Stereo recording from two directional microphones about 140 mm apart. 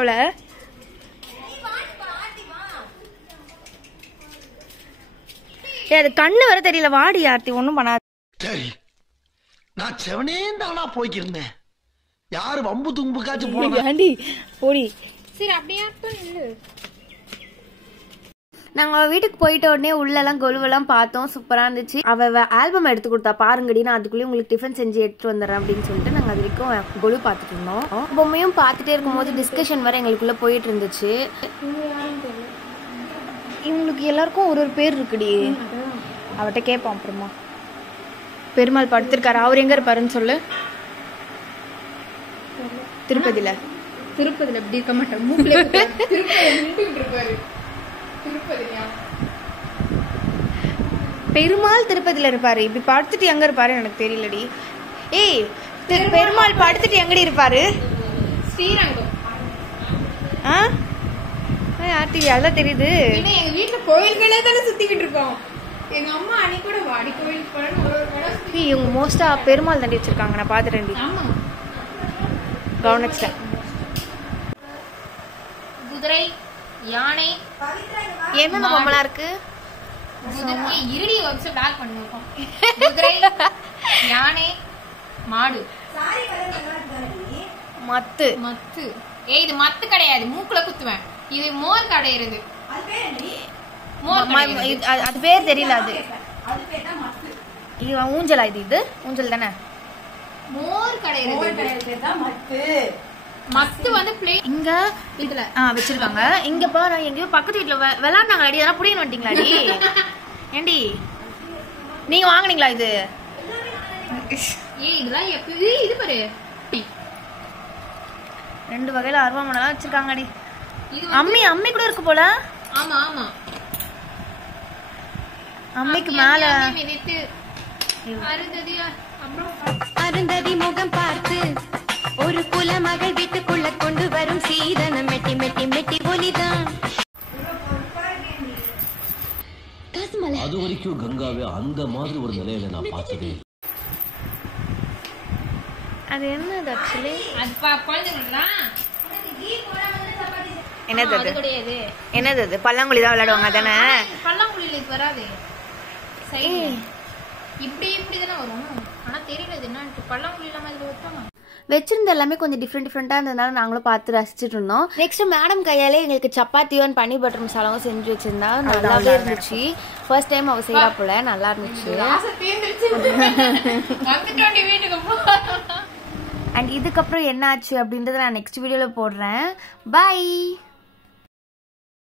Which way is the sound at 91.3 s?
30° left (ahead or behind).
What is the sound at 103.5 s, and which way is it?
A woman's voice, 35° left (ahead or behind).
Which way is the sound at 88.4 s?
35° left (ahead or behind).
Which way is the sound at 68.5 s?
Centre (ahead or behind).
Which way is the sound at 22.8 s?
20° left (ahead or behind).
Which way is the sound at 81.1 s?
25° left (ahead or behind).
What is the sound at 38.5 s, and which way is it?
Speech, centre (ahead or behind).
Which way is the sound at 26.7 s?
25° left (ahead or behind).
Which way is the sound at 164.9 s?
55° left (ahead or behind).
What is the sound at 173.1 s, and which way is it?
A woman's voice, 10° left (ahead or behind).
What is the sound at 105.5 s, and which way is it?
A woman's voice, centre (ahead or behind).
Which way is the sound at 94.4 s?
Centre (ahead or behind).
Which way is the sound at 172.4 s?
10° right (ahead or behind).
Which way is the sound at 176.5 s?
15° left (ahead or behind).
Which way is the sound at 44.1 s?
70° left (ahead or behind).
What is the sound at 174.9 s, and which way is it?
Speech, 30° right (ahead or behind).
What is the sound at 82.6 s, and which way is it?
A woman's voice, 5° left (ahead or behind).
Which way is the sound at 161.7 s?
30° left (ahead or behind).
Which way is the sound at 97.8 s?
15° left (ahead or behind).